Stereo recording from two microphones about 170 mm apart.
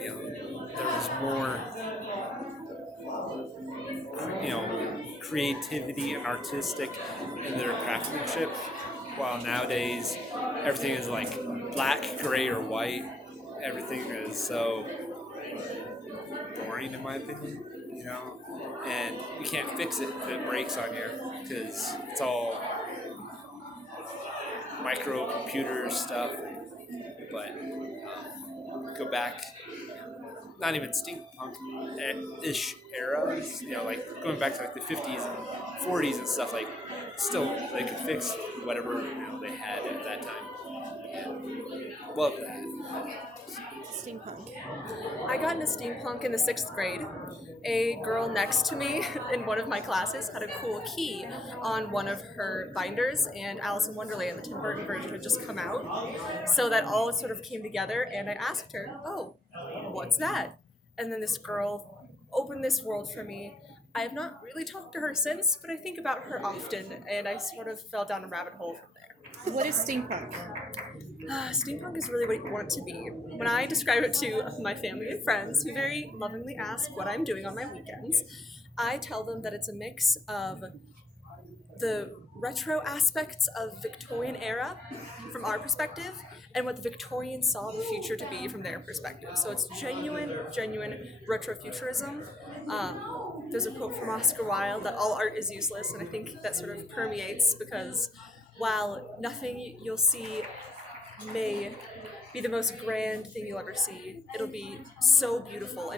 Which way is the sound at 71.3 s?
5° right (ahead or behind).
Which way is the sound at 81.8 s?
Centre (ahead or behind).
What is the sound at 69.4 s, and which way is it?
A woman's voice, 45° right (ahead or behind).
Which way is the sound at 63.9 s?
Centre (ahead or behind).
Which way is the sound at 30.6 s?
Centre (ahead or behind).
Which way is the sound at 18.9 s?
Centre (ahead or behind).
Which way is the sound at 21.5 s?
Centre (ahead or behind).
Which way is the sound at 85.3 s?
Centre (ahead or behind).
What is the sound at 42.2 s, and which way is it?
Speech, centre (ahead or behind).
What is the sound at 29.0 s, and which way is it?
Speech, centre (ahead or behind).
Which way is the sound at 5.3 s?
Centre (ahead or behind).